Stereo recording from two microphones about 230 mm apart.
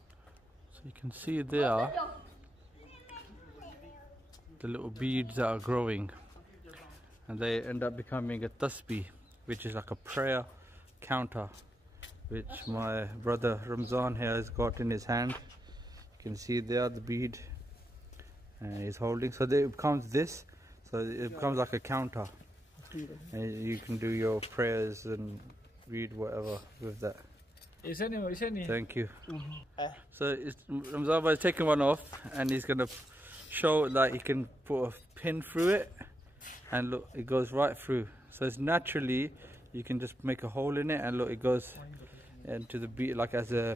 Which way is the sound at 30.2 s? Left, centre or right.
Centre.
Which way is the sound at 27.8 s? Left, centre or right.
Left.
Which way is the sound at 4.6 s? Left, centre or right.
Centre.